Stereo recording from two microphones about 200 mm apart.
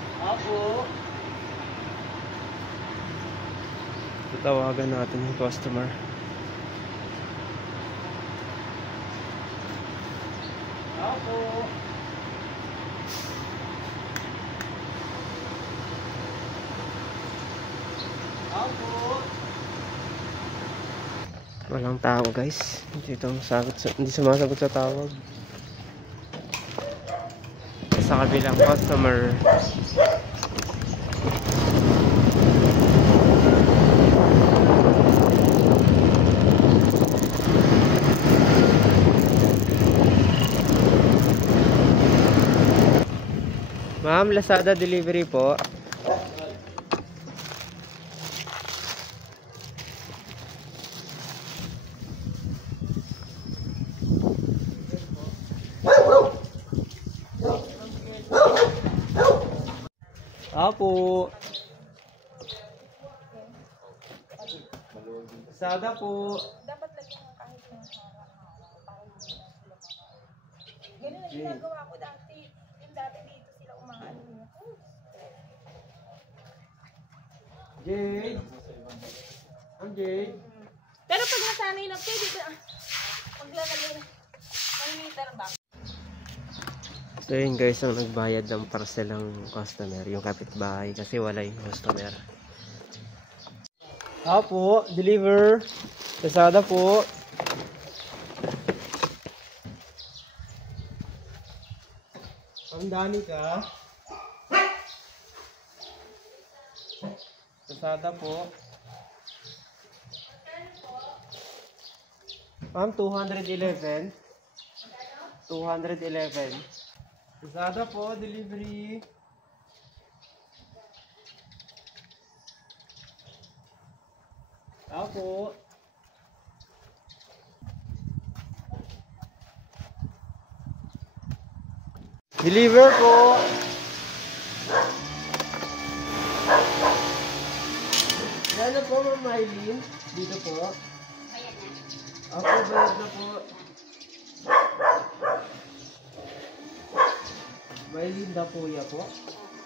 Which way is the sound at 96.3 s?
10° right (ahead or behind).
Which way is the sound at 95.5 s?
20° right (ahead or behind).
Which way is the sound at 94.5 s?
10° right (ahead or behind).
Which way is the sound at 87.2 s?
5° left (ahead or behind).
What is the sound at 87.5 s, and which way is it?
Speech, 20° left (ahead or behind).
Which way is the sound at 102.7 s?
30° right (ahead or behind).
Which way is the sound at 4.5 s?
10° left (ahead or behind).